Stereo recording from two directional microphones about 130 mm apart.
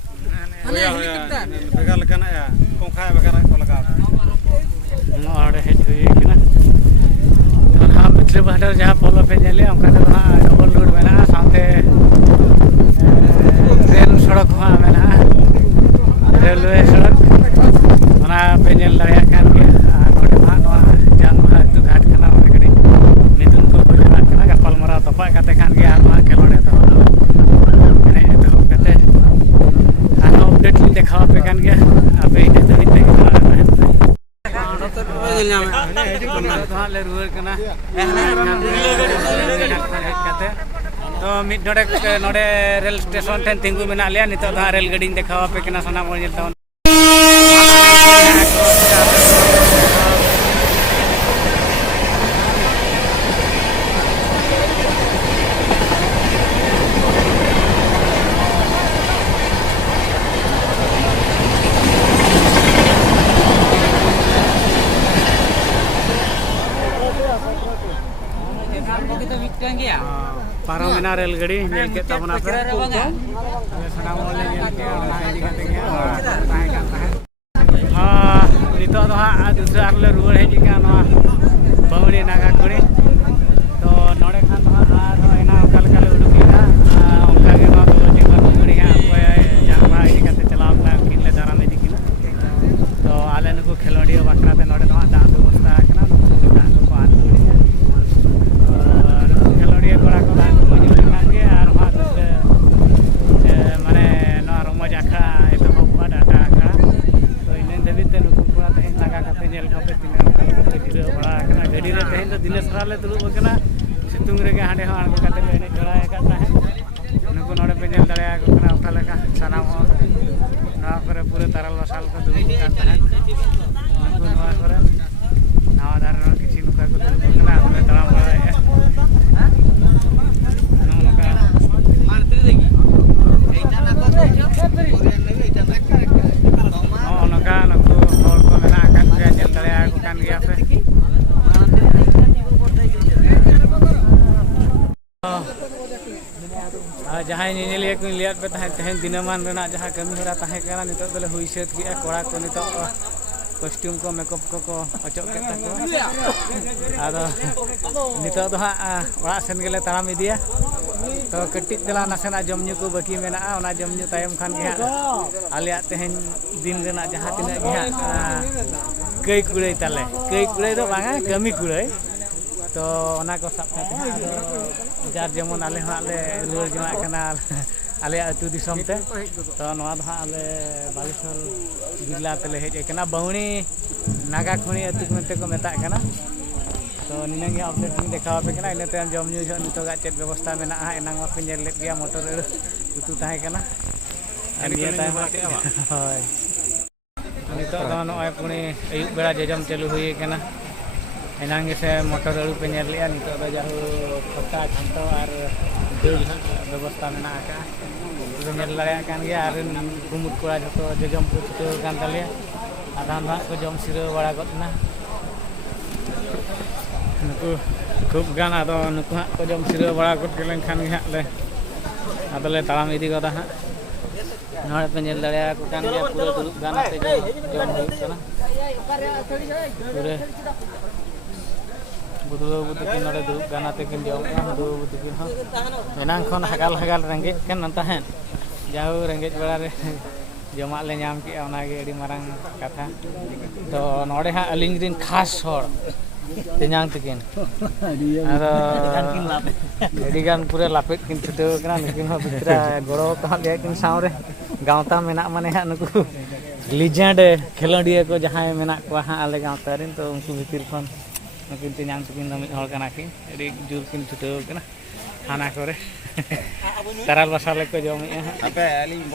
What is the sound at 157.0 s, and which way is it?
Speech, 5° right (ahead or behind).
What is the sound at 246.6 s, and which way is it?
Speech, 15° left (ahead or behind).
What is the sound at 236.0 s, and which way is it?
A man's voice, 25° left (ahead or behind).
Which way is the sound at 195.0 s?
15° right (ahead or behind).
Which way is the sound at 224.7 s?
Centre (ahead or behind).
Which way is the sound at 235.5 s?
45° left (ahead or behind).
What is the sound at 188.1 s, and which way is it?
Speech, centre (ahead or behind).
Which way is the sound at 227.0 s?
15° left (ahead or behind).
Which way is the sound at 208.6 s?
10° right (ahead or behind).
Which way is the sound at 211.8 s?
Centre (ahead or behind).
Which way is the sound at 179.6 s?
Centre (ahead or behind).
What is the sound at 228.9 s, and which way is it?
Speech, 90° left.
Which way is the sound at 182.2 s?
Centre (ahead or behind).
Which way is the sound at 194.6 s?
5° right (ahead or behind).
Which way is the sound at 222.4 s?
Centre (ahead or behind).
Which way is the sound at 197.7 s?
Centre (ahead or behind).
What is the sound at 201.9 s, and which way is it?
Speech, 15° right (ahead or behind).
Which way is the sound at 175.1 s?
Centre (ahead or behind).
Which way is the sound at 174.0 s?
15° left (ahead or behind).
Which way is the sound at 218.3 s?
5° left (ahead or behind).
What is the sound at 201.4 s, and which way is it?
A man's voice, 15° right (ahead or behind).